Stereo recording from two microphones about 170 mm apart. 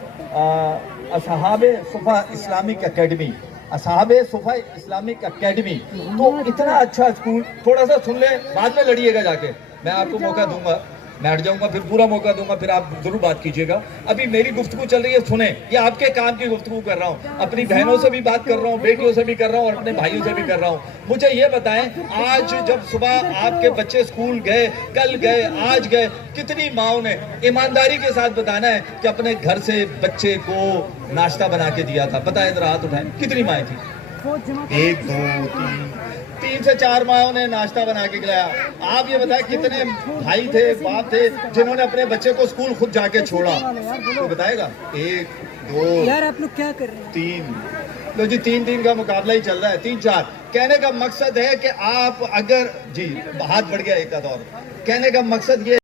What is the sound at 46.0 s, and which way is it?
Speech, 45° left (ahead or behind).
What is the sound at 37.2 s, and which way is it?
A man's voice, 85° right.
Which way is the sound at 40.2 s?
80° right.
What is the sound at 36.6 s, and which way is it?
A man's voice, 90° right.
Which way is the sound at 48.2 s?
90° right.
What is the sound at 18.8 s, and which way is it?
A man's voice, 80° right.